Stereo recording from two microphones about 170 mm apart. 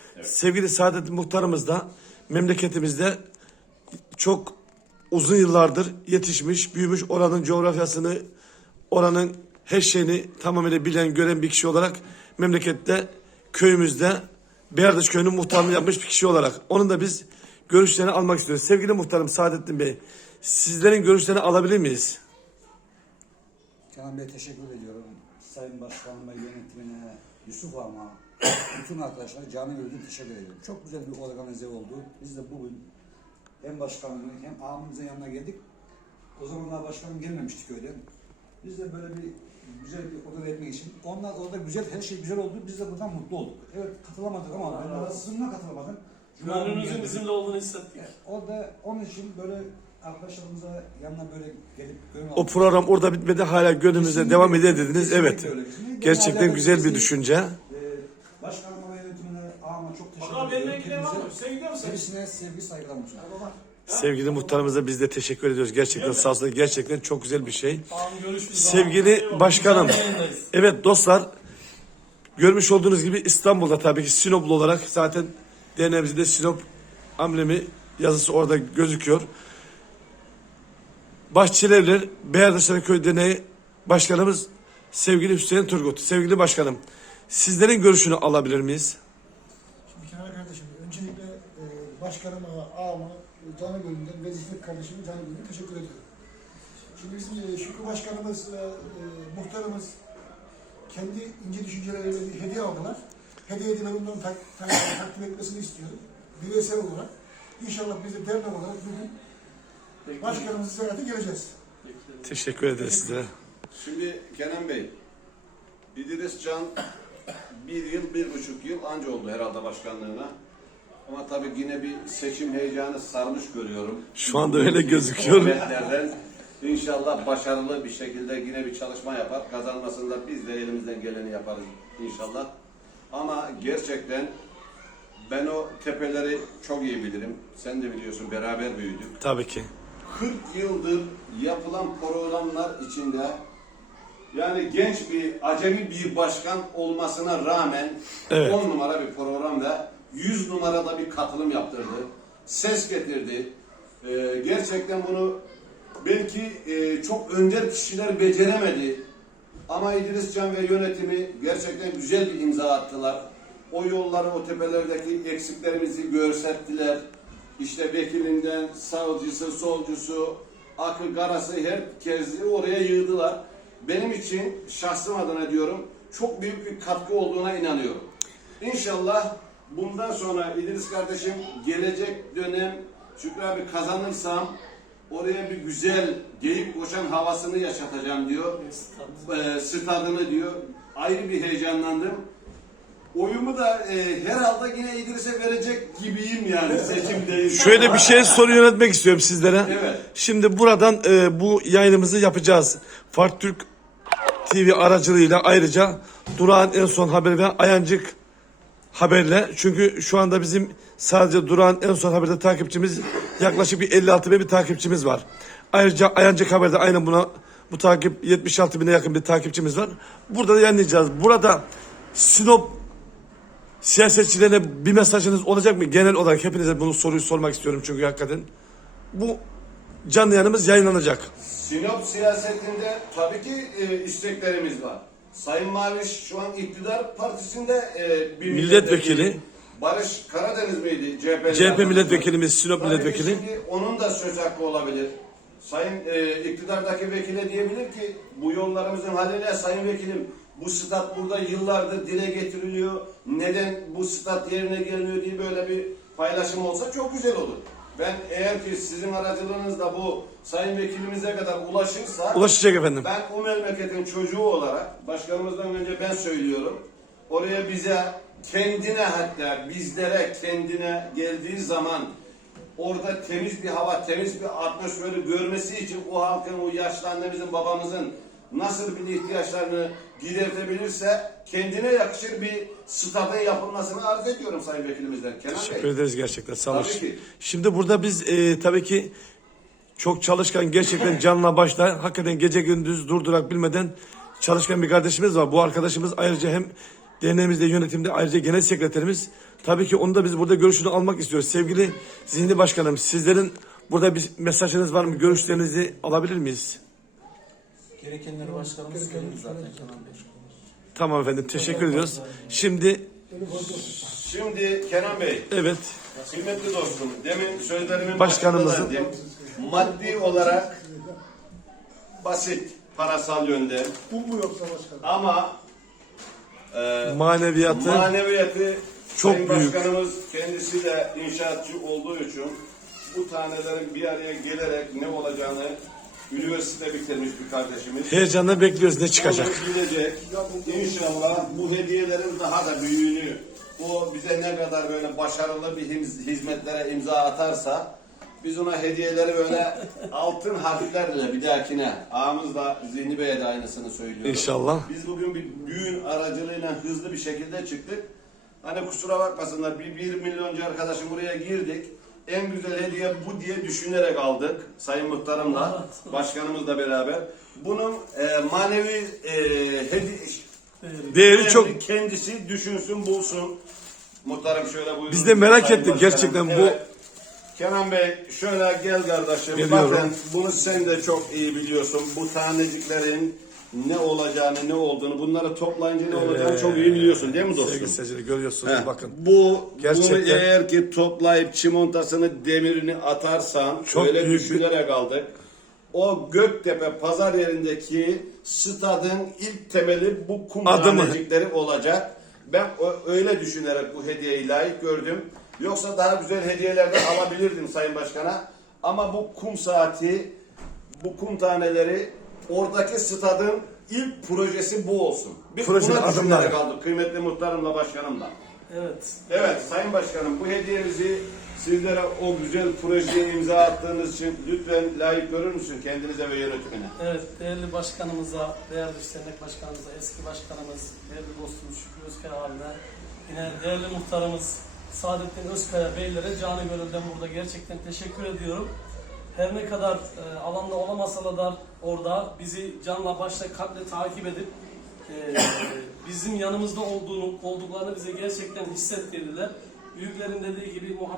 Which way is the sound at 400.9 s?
25° left (ahead or behind).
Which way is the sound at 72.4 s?
Centre (ahead or behind).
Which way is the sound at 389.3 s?
90° left.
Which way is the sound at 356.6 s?
10° left (ahead or behind).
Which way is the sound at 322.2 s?
Centre (ahead or behind).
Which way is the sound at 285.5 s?
Centre (ahead or behind).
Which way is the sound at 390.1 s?
90° left.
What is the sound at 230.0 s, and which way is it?
A man's voice, 5° left (ahead or behind).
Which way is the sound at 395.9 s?
20° left (ahead or behind).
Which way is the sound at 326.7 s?
Centre (ahead or behind).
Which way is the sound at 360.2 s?
5° left (ahead or behind).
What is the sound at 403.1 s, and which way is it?
A man's voice, 20° left (ahead or behind).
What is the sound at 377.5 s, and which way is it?
A man's voice, 10° left (ahead or behind).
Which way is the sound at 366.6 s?
10° left (ahead or behind).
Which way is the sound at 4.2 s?
5° left (ahead or behind).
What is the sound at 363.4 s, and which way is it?
A man's voice, centre (ahead or behind).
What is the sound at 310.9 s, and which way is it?
A man's voice, 10° left (ahead or behind).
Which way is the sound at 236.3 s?
20° left (ahead or behind).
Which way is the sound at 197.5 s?
Centre (ahead or behind).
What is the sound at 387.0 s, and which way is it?
A man's voice, 50° left (ahead or behind).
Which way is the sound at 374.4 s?
5° left (ahead or behind).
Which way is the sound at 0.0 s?
10° left (ahead or behind).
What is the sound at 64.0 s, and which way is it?
A man's voice, 5° left (ahead or behind).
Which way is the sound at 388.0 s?
5° left (ahead or behind).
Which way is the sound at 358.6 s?
5° left (ahead or behind).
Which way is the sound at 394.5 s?
35° left (ahead or behind).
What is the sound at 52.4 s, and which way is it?
A man's voice, centre (ahead or behind).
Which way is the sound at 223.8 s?
5° left (ahead or behind).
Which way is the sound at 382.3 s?
15° left (ahead or behind).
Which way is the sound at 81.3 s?
Centre (ahead or behind).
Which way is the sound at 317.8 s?
5° left (ahead or behind).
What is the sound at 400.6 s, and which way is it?
Speech, 10° left (ahead or behind).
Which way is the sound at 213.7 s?
Centre (ahead or behind).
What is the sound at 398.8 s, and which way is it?
A man's voice, 30° left (ahead or behind).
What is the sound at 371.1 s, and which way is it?
A man's voice, 5° left (ahead or behind).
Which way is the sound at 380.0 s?
20° left (ahead or behind).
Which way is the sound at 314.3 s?
10° left (ahead or behind).